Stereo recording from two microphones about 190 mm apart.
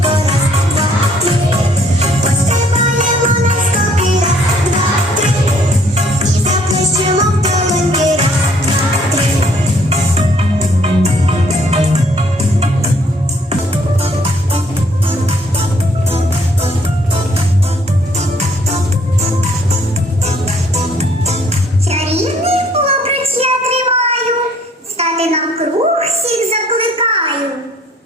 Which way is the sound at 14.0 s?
30° right (ahead or behind).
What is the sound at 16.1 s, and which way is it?
Music, 30° right (ahead or behind).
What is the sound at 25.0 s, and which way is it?
Child singing, 30° right (ahead or behind).